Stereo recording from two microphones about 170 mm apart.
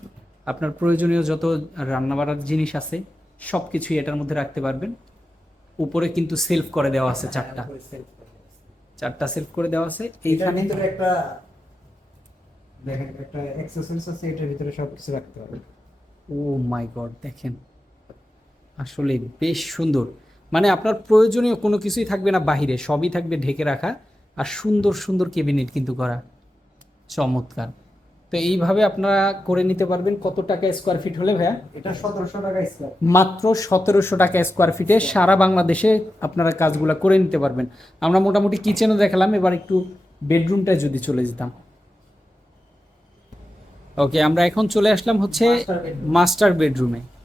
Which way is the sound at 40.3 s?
20° left (ahead or behind).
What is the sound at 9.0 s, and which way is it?
Speech, 5° left (ahead or behind).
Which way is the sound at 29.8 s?
20° left (ahead or behind).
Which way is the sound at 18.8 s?
Centre (ahead or behind).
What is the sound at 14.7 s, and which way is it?
Speech, 55° left (ahead or behind).